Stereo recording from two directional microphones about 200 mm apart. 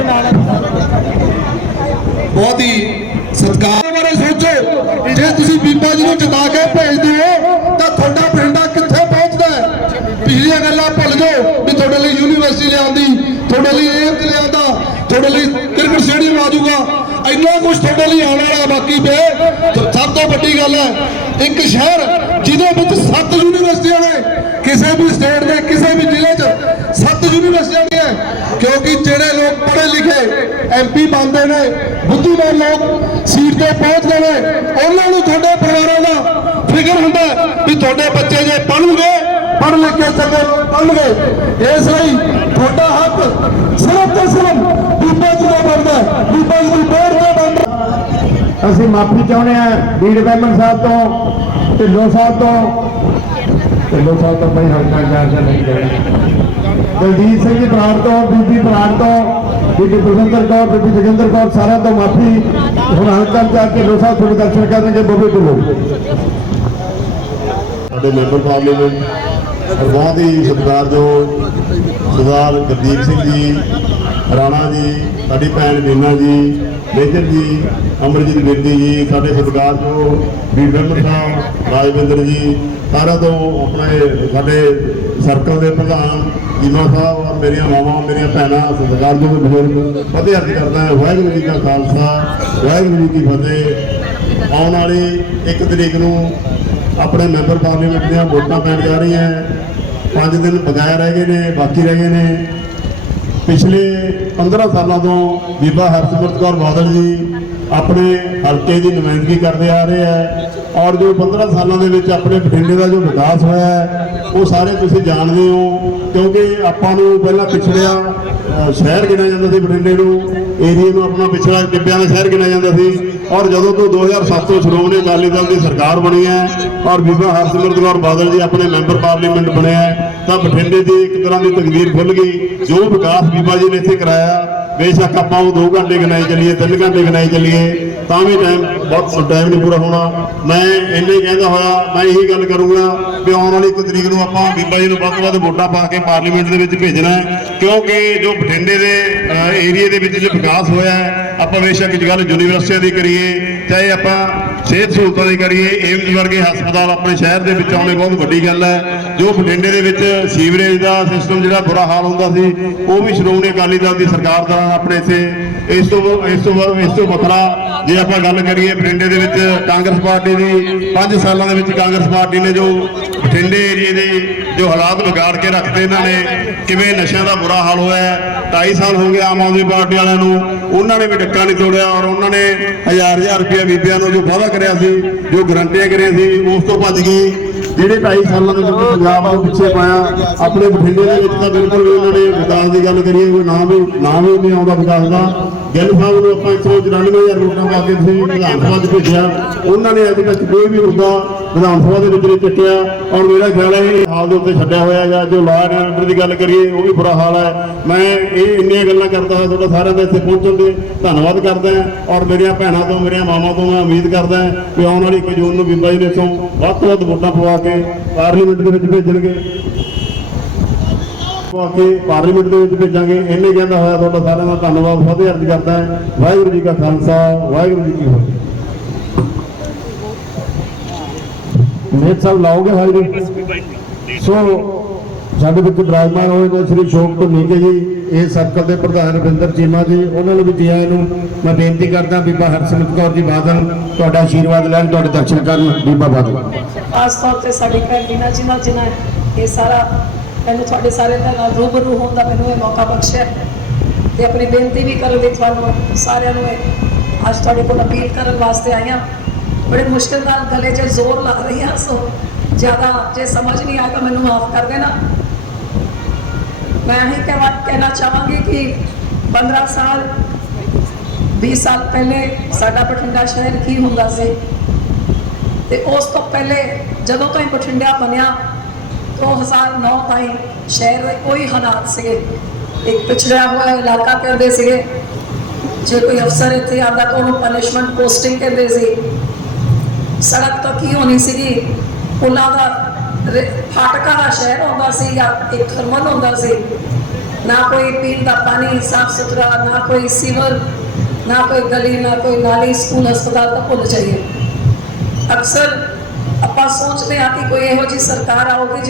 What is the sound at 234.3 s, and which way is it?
A man's voice, 30° right (ahead or behind).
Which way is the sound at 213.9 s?
35° right (ahead or behind).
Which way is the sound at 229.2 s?
35° right (ahead or behind).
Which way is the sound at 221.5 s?
30° right (ahead or behind).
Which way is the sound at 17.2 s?
65° right (ahead or behind).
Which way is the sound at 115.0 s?
35° right (ahead or behind).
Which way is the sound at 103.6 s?
35° right (ahead or behind).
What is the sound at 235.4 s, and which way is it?
A man's voice, 30° right (ahead or behind).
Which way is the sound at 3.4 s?
65° right (ahead or behind).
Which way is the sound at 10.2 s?
55° right (ahead or behind).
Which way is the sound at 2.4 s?
65° right (ahead or behind).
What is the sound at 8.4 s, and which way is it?
Music, 60° right (ahead or behind).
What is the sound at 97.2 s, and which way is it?
A man's voice, 45° right (ahead or behind).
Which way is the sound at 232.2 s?
30° right (ahead or behind).